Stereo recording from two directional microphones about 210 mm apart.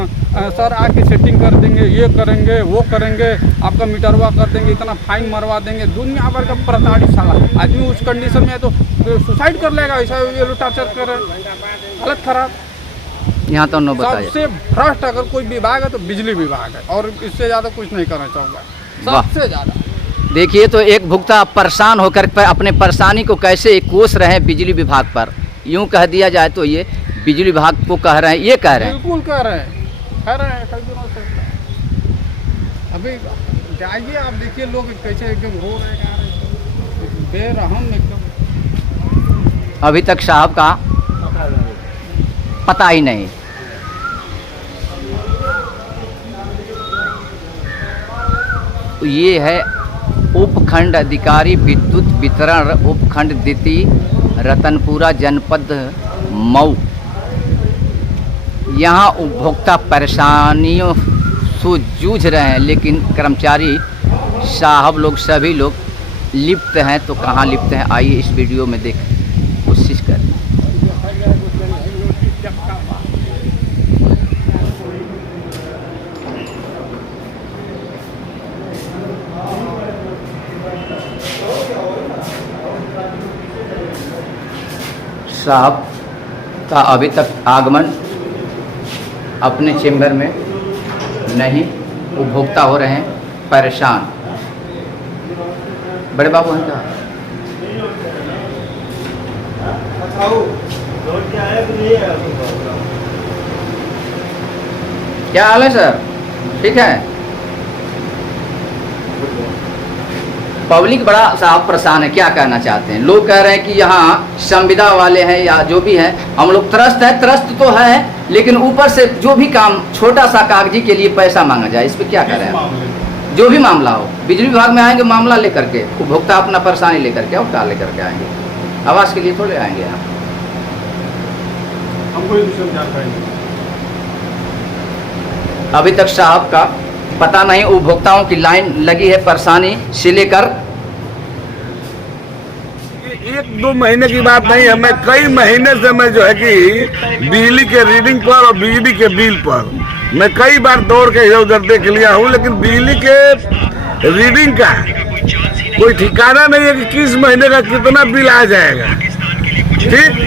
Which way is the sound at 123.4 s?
5° right (ahead or behind).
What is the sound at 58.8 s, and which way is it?
Speech, centre (ahead or behind).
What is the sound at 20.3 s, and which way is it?
Speech, centre (ahead or behind).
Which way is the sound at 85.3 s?
10° right (ahead or behind).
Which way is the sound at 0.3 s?
5° right (ahead or behind).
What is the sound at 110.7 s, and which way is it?
Speech, 5° left (ahead or behind).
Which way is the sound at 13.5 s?
5° right (ahead or behind).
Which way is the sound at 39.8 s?
5° left (ahead or behind).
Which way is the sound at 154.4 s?
5° right (ahead or behind).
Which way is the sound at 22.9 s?
Centre (ahead or behind).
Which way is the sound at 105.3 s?
5° left (ahead or behind).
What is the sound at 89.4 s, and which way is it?
A man's voice, 5° left (ahead or behind).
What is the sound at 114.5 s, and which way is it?
Speech, 5° right (ahead or behind).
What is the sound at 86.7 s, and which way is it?
A man's voice, centre (ahead or behind).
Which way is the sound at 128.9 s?
5° right (ahead or behind).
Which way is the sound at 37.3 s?
45° right (ahead or behind).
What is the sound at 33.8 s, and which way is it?
Speech, 55° right (ahead or behind).